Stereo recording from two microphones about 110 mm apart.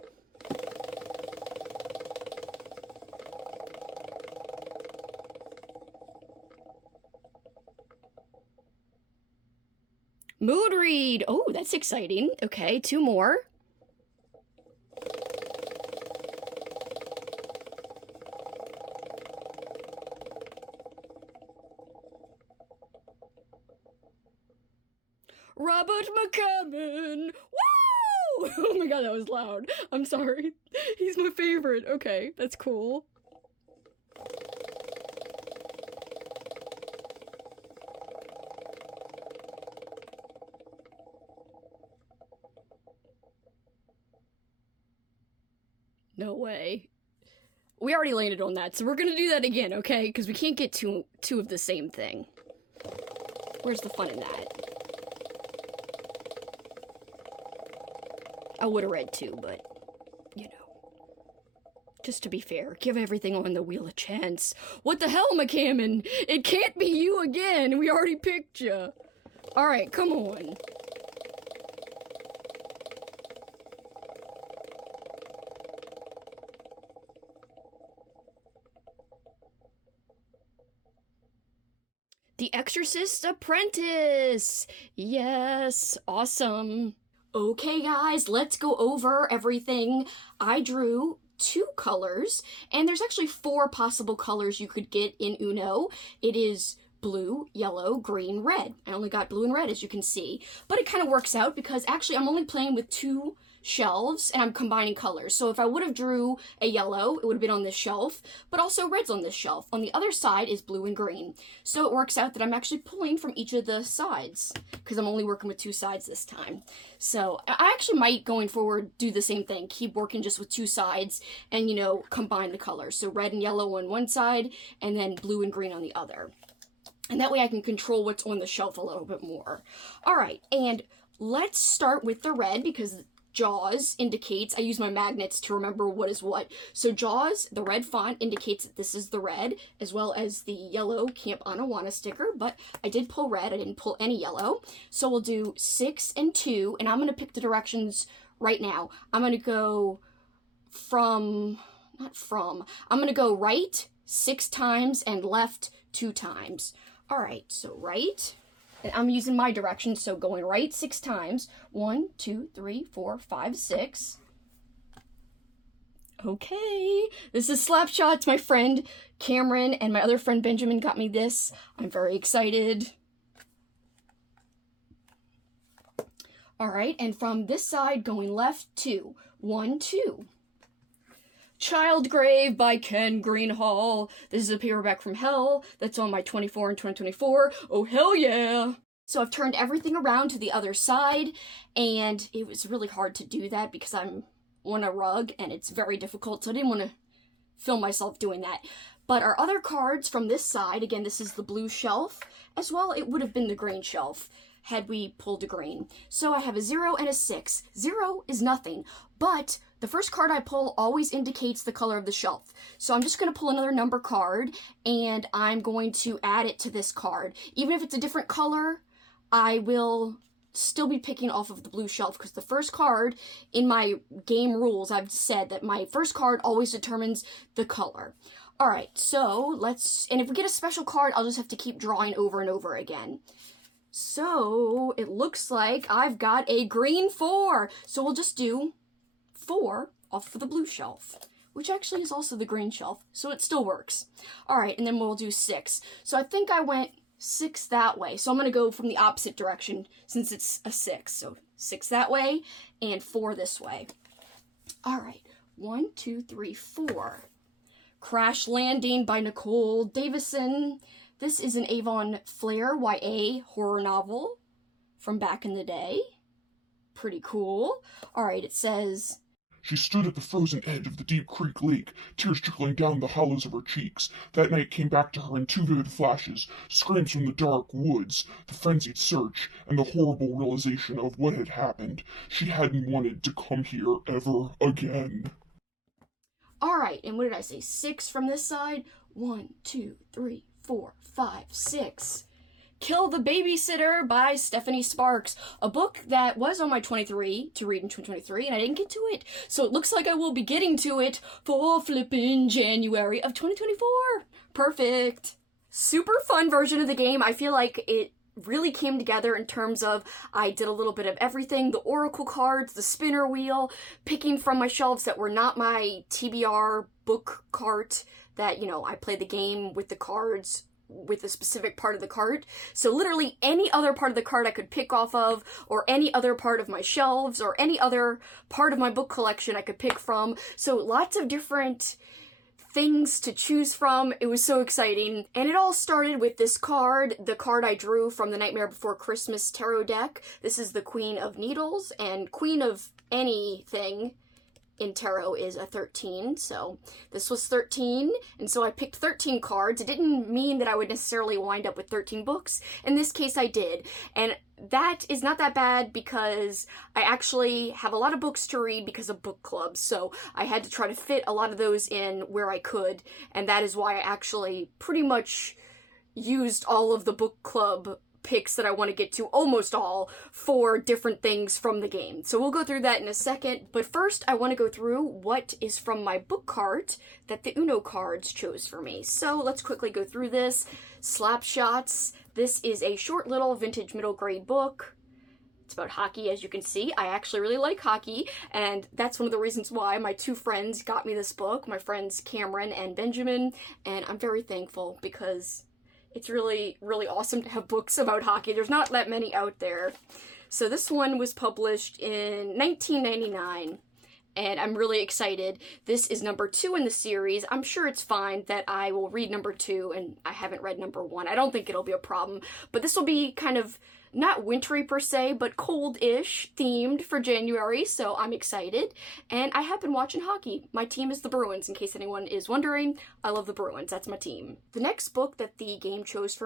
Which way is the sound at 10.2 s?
85° right.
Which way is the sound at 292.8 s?
80° right.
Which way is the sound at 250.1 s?
75° right (ahead or behind).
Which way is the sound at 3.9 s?
5° left (ahead or behind).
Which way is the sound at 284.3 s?
90° right.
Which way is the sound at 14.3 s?
Centre (ahead or behind).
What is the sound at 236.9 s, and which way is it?
Speech, 45° right (ahead or behind).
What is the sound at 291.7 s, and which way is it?
A woman's voice, 65° right (ahead or behind).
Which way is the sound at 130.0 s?
55° right (ahead or behind).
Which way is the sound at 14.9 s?
10° right (ahead or behind).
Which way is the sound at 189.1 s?
45° right (ahead or behind).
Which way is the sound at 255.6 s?
35° right (ahead or behind).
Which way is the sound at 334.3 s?
25° right (ahead or behind).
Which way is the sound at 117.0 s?
50° right (ahead or behind).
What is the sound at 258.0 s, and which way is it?
Speech, 55° right (ahead or behind).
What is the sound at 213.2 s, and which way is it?
Speech, 40° right (ahead or behind).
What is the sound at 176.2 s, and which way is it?
A woman's voice, 45° right (ahead or behind).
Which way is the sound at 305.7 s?
20° right (ahead or behind).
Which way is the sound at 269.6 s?
70° right (ahead or behind).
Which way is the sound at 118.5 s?
50° right (ahead or behind).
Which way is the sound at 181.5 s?
70° right (ahead or behind).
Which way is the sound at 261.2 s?
35° right (ahead or behind).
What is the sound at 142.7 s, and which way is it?
Speech, 55° right (ahead or behind).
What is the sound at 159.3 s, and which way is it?
Speech, 35° right (ahead or behind).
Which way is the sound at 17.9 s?
5° right (ahead or behind).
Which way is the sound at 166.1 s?
65° right (ahead or behind).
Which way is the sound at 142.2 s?
55° right (ahead or behind).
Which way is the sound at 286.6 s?
40° right (ahead or behind).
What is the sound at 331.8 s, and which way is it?
Speech, 20° right (ahead or behind).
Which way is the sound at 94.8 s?
45° right (ahead or behind).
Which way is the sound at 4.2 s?
10° right (ahead or behind).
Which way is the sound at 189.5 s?
40° right (ahead or behind).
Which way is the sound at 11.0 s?
90° right.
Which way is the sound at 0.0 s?
5° right (ahead or behind).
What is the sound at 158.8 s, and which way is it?
A woman's voice, 20° right (ahead or behind).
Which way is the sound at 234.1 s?
40° right (ahead or behind).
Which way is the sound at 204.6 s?
65° right (ahead or behind).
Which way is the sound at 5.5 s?
Centre (ahead or behind).